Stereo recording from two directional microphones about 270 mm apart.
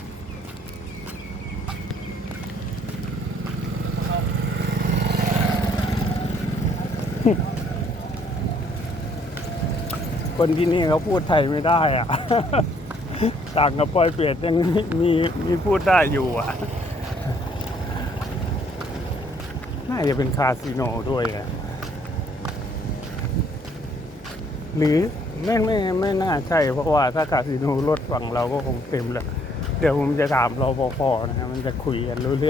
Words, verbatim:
คนที่นี่เขาพูดไทยไม่ได้อ่ะ ต่างกับปอยเปียดยังมีมีพูดได้อยู่อ่ะน่าจะเป็นคาสิโนด้วยอ่ะหรือไม่ไม่ไม่น่าใช่เพราะว่าถ้าคาสิโนรถฝั่งเราก็คงเต็มแล้วเดี๋ยวผมจะถามรปภนะครับมันจะคุยกันรู้เรื่อง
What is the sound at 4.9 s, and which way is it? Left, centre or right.
Vehicle, right.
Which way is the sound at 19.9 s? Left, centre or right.
Centre.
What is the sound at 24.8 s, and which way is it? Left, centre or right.
Speech, centre.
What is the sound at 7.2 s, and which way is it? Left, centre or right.
Speech, left.